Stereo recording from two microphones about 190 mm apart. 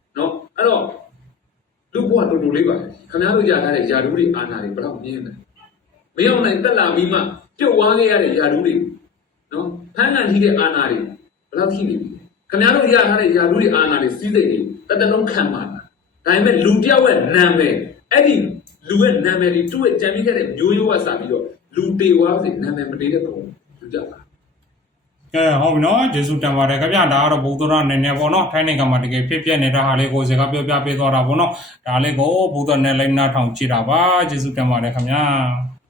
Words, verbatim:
နော်အဲ့တော့လူဘဝတော်တော်လေးပါခင်ဗျားတို့ရထားတဲ့ယာဒူးတွေအာဏာတွေဘယ်တော့မြင်လဲမရောက်နိုင်တက်လာပြီးမှပြုတ်ဝါခဲ့ရတဲ့ယာဒူးတွေနော်ဖမ်းခံထိတဲ့အာဏာတွေဘယ်လောက်ရှိနေပြီခင်ဗျားတို့ရထားတဲ့ယာဒူးတွေအာဏာတွေစီးစိမ်တွေတတလုံးခံပါလားဒါပေမဲ့လူတယောက်ရဲ့နာမည်အဲ့ဒီလူရဲ့နာမည်တွေသူ့ရဲ့ကြံပြီးခဲ့တဲ့မျိုးရိုးကစပြီးတော့လူတေဝါစီနာမည်မတေးတဲ့ပုံလူကြပါအဲဟုတ်ပြီနော်ကျေးဇူးတင်ပါတယ်ခင်ဗျာဒါကတော့ဘုဒ္ဓရအနေနဲ့ပေါ့နော်ထိုင်းနိုင်ငံမှာတကယ်ဖြစ်ပြနေတဲ့ဟာလေးကိုစကားပြောပြပေးသွားတာပေါ့နော်ဒါလေးကိုဘုဒ္ဓနဲ့လိုက်နာထောင်ကြည့်တာပါကျေးဇူးတင်ပါတယ်ခင်ဗျာ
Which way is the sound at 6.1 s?
50° left (ahead or behind).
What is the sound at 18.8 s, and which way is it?
A man's voice, 50° left (ahead or behind).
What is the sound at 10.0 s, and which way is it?
A man's voice, 45° left (ahead or behind).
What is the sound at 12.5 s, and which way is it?
A man's voice, 50° left (ahead or behind).